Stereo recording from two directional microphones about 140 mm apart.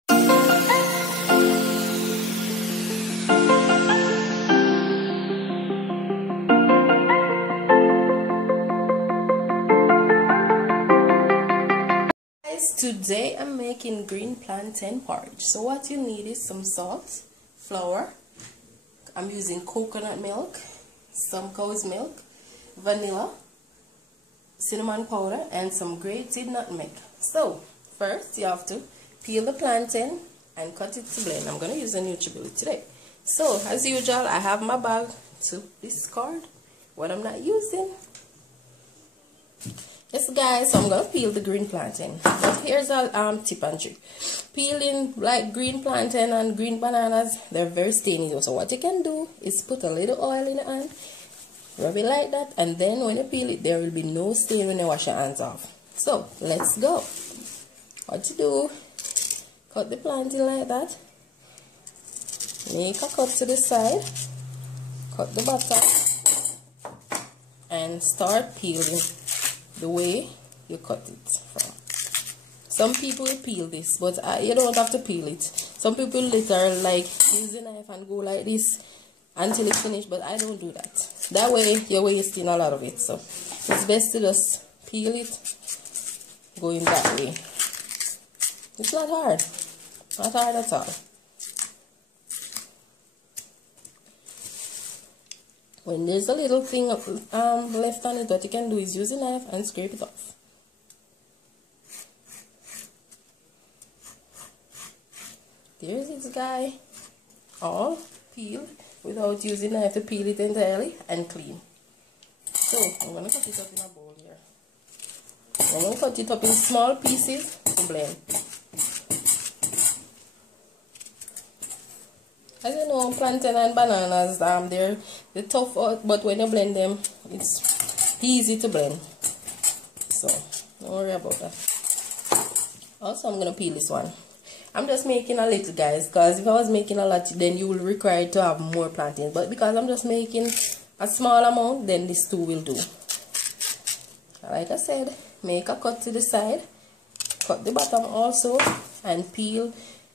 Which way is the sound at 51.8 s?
25° left (ahead or behind).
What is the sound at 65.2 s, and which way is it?
A woman's voice, 30° left (ahead or behind).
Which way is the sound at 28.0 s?
15° right (ahead or behind).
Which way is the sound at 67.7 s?
35° left (ahead or behind).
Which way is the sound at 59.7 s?
30° left (ahead or behind).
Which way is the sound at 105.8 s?
30° left (ahead or behind).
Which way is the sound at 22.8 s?
25° right (ahead or behind).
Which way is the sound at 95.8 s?
30° left (ahead or behind).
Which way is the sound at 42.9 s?
30° left (ahead or behind).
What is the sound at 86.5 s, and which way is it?
Speech, 40° left (ahead or behind).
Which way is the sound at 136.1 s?
40° left (ahead or behind).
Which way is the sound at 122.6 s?
35° left (ahead or behind).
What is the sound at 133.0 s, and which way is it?
A woman's voice, 35° left (ahead or behind).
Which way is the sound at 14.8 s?
15° right (ahead or behind).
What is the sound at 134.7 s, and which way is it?
A woman's voice, 15° left (ahead or behind).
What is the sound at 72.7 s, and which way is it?
A woman's voice, 30° left (ahead or behind).